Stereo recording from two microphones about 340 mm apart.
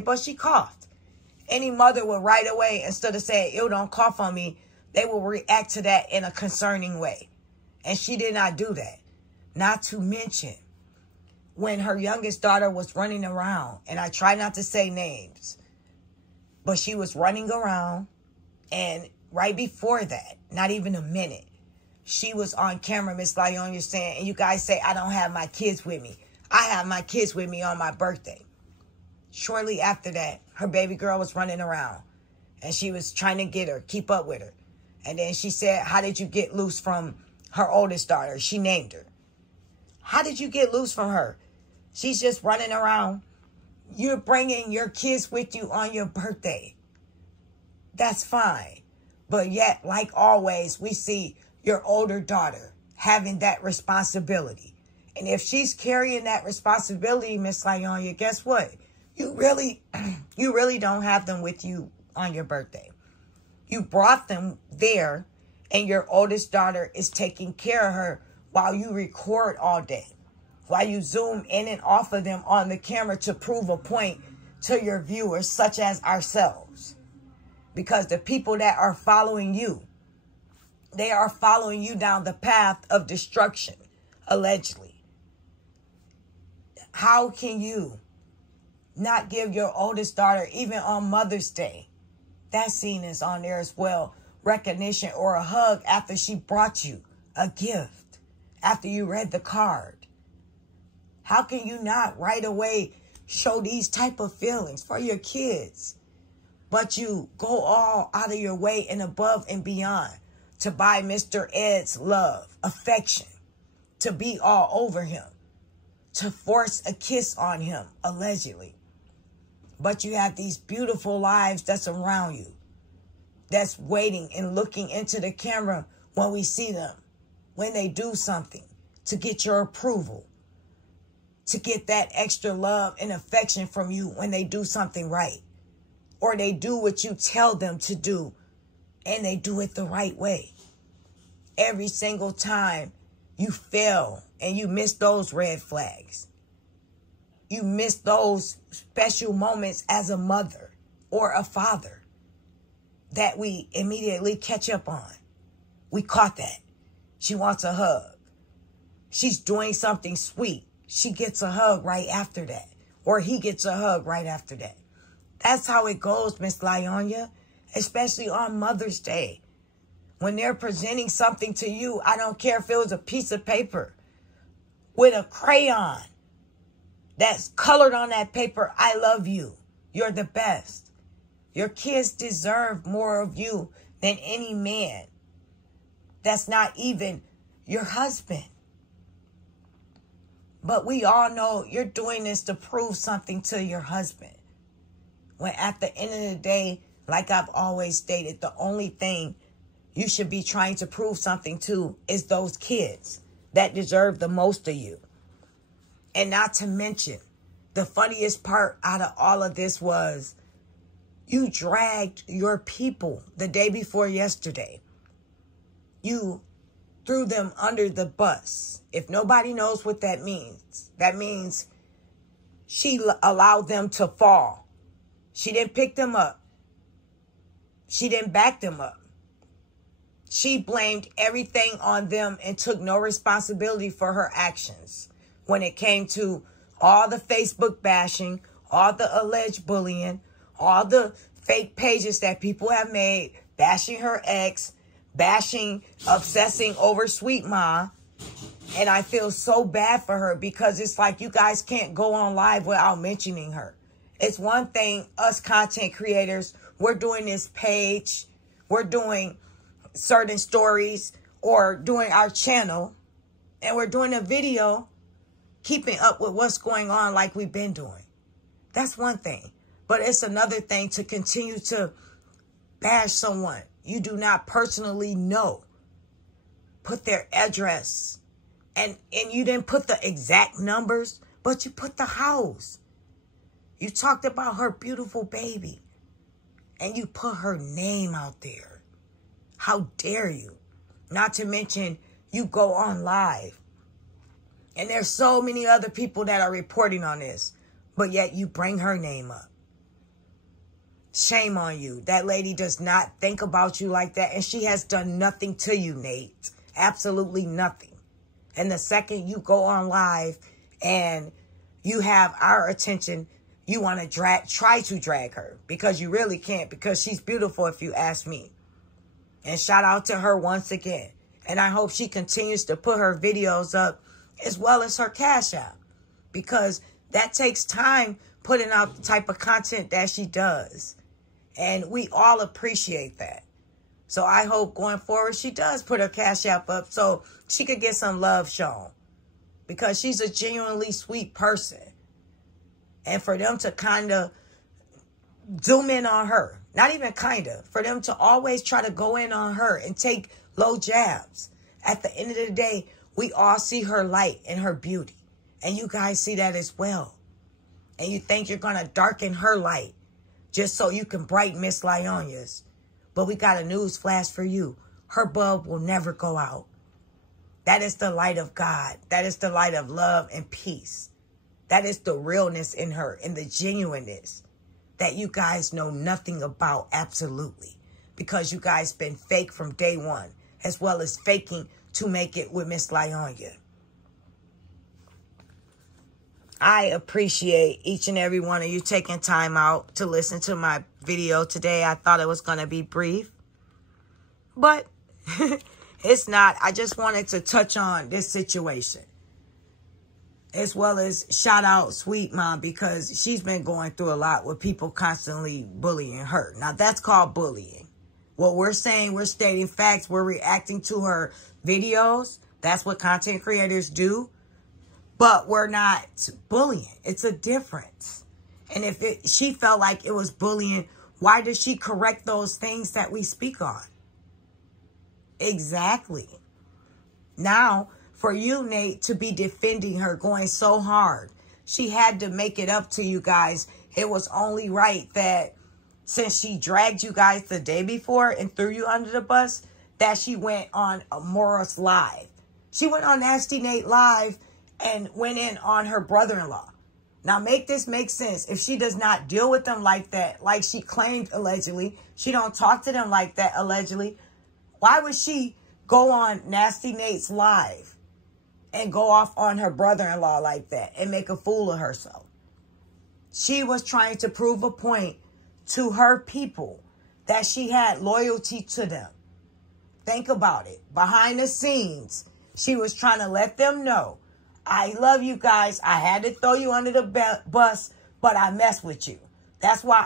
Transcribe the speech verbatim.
but she coughed. Any mother will right away, instead of saying, ew, don't cough on me, they will react to that in a concerning way. And she did not do that. Not to mention, when her youngest daughter was running around, and I try not to say names, but she was running around, and right before that, not even a minute, she was on camera, Miss Lyonya, saying, and you guys say, I don't have my kids with me. I have my kids with me on my birthday. Shortly after that, her baby girl was running around, and she was trying to get her, keep up with her. And then she said, how did you get loose from her oldest daughter? She named her. How did you get loose from her? She's just running around. You're bringing your kids with you on your birthday. That's fine. But yet, like always, we see your older daughter having that responsibility. And if she's carrying that responsibility, Miss Lyonya, guess what? You really, you really don't have them with you on your birthday. You brought them there, and your oldest daughter is taking care of her while you record all day, while you zoom in and off of them on the camera to prove a point to your viewers, such as ourselves. Because the people that are following you, they are following you down the path of destruction, allegedly. How can you not give your oldest daughter, even on Mother's Day, that scene is on there as well, recognition or a hug after she brought you a gift, after you read the card? How can you not right away show these type of feelings for your kids, but you go all out of your way and above and beyond to buy Mister Ed's love, affection, to be all over him, to force a kiss on him, allegedly? But you have these beautiful lives that's around you, that's waiting and looking into the camera when we see them, when they do something, to get your approval, to get that extra love and affection from you when they do something right, or they do what you tell them to do, and they do it the right way. Every single time you fail and you miss those red flags, you miss those special moments as a mother or a father that we immediately catch up on. We caught that. She wants a hug. She's doing something sweet. She gets a hug right after that. Or he gets a hug right after that. That's how it goes, Miss Lyonya, especially on Mother's Day. When they're presenting something to you, I don't care if it was a piece of paper with a crayon that's colored on that paper, I love you. You're the best. Your kids deserve more of you than any man that's not even your husband. But we all know you're doing this to prove something to your husband. When at the end of the day, like I've always stated, the only thing you should be trying to prove something to is those kids that deserve the most of you. And not to mention, the funniest part out of all of this was you dragged your people the day before yesterday. You threw them under the bus. If nobody knows what that means, that means she allowed them to fall. She didn't pick them up. She didn't back them up. She blamed everything on them and took no responsibility for her actions when it came to all the Facebook bashing, all the alleged bullying, all the fake pages that people have made, bashing her ex, bashing, obsessing over Sweet Ma, And I feel so bad for her because it's like you guys can't go on live without mentioning her. It's one thing, us content creators, we're doing this page, we're doing certain stories or doing our channel, and we're doing a video keeping up with what's going on like we've been doing. That's one thing. But it's another thing to continue to bash someone you do not personally know. Put their address. And, and you didn't put the exact numbers, but you put the house. You talked about her beautiful baby. And you put her name out there. How dare you? Not to mention, you go on live. And there's so many other people that are reporting on this. But yet you bring her name up. Shame on you. That lady does not think about you like that. And she has done nothing to you, Nate. Absolutely nothing. And the second you go on live and you have our attention, you want to drag, try to drag her. Because you really can't. Because she's beautiful if you ask me. And shout out to her once again. And I hope she continues to put her videos up as well as her Cash App. Because that takes time putting out the type of content that she does. And we all appreciate that. So I hope going forward she does put her Cash App up so she could get some love shown. Because she's a genuinely sweet person. And for them to kind of zoom in on her. Not even kind of. For them to always try to go in on her and take low jabs. At the end of the day, we all see her light and her beauty. And you guys see that as well. And you think you're going to darken her light just so you can brighten Miss Lionya's. But we got a news flash for you. Her bulb will never go out. That is the light of God. That is the light of love and peace. That is the realness in her and the genuineness that you guys know nothing about, absolutely. Because you guys been fake from day one, as well as faking to make it with Miss Lionya. I appreciate each and every one of you taking time out to listen to my video today. I thought it was going to be brief, but it's not. I just wanted to touch on this situation, as well as shout out Sweet Mom, because she's been going through a lot with people constantly bullying her. Now, that's called bullying. What we're saying, we're stating facts. We're reacting to her videos. That's what content creators do. But we're not bullying. It's a difference. And if it, she felt like it was bullying, why does she correct those things that we speak on? Exactly. Now, for you, Nate, to be defending her, going so hard, she had to make it up to you guys. It was only right that since she dragged you guys the day before and threw you under the bus, that she went on Morris Live. She went on Nasty Nate Live and went in on her brother-in-law. Now, make this make sense. If she does not deal with them like that, like she claimed allegedly, she don't talk to them like that allegedly, why would she go on Nasty Nate's Live and go off on her brother-in-law like that and make a fool of herself? She was trying to prove a point to her people that she had loyalty to them. Think about it. Behind the scenes, she was trying to let them know, I love you guys. I had to throw you under the bus, but I mess with you. That's why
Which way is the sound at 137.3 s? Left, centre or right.
Centre.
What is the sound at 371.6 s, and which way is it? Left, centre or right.
Speech, centre.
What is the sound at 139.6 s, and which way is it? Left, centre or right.
Speech, centre.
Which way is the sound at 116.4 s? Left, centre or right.
Centre.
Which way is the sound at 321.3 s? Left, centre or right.
Centre.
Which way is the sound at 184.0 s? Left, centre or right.
Left.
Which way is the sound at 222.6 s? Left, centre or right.
Left.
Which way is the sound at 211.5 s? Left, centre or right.
Centre.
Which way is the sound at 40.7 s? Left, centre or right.
Centre.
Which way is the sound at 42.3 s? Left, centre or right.
Left.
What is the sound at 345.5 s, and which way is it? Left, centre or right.
Speech, centre.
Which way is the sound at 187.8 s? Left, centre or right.
Centre.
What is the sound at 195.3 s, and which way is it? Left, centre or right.
Speech, centre.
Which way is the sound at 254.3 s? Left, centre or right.
Centre.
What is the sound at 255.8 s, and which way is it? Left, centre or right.
Speech, left.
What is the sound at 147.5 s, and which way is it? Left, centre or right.
Speech, centre.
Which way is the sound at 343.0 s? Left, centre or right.
Centre.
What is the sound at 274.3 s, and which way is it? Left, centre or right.
A man's voice, centre.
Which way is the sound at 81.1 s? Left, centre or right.
Centre.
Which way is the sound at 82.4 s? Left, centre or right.
Left.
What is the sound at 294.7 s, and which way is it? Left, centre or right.
A man's voice, centre.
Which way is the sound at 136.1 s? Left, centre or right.
Centre.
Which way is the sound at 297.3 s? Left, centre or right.
Centre.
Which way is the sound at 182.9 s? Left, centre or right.
Centre.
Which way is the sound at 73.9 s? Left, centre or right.
Left.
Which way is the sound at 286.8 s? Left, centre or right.
Centre.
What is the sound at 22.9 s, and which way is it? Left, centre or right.
A man's voice, left.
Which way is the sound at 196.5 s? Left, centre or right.
Left.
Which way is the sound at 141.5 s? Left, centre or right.
Centre.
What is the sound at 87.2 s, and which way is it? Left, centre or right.
Speech, centre.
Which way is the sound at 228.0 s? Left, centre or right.
Centre.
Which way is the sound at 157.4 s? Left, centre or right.
Centre.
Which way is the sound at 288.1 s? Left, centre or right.
Centre.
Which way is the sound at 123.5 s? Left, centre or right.
Centre.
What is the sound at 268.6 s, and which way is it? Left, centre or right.
A man's voice, centre.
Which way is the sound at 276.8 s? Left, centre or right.
Centre.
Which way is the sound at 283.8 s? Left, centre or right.
Centre.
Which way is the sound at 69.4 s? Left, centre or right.
Left.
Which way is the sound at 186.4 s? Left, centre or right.
Left.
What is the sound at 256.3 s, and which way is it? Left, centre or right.
A man's voice, centre.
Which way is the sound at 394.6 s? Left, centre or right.
Centre.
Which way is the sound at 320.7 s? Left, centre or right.
Left.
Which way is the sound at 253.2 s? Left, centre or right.
Left.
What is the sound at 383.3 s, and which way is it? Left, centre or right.
Speech, left.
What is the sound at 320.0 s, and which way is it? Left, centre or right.
Speech, centre.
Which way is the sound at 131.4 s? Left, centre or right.
Centre.